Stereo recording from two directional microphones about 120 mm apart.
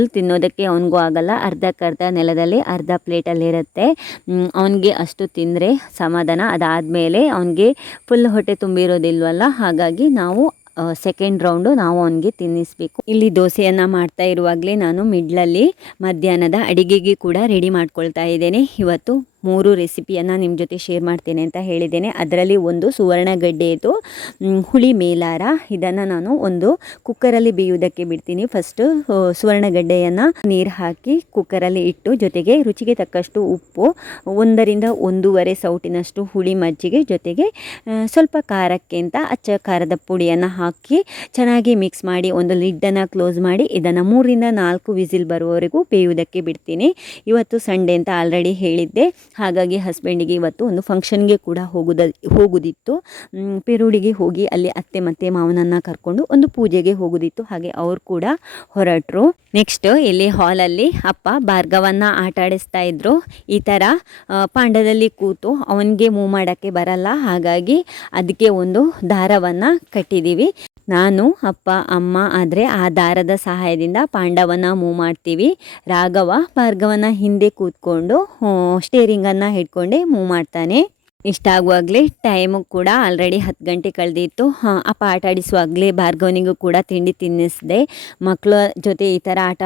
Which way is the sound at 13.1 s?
45° left (ahead or behind).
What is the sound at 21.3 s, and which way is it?
Speech, 20° left (ahead or behind).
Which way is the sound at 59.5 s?
90° left.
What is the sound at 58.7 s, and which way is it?
Speech, 20° left (ahead or behind).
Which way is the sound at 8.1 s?
20° left (ahead or behind).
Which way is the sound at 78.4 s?
45° left (ahead or behind).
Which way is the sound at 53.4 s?
15° left (ahead or behind).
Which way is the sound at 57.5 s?
5° left (ahead or behind).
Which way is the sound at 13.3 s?
70° left (ahead or behind).